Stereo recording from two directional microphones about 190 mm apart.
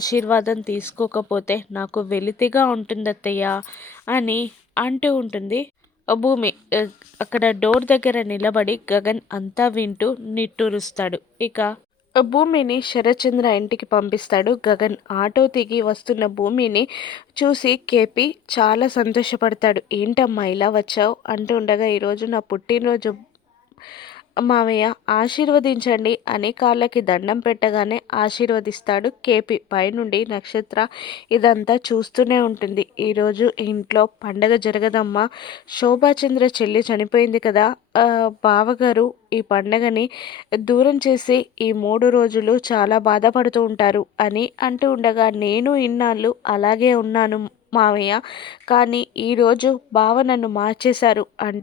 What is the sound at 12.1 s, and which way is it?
A woman's voice, 25° left (ahead or behind).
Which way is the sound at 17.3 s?
25° left (ahead or behind).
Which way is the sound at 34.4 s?
25° left (ahead or behind).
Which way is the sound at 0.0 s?
15° left (ahead or behind).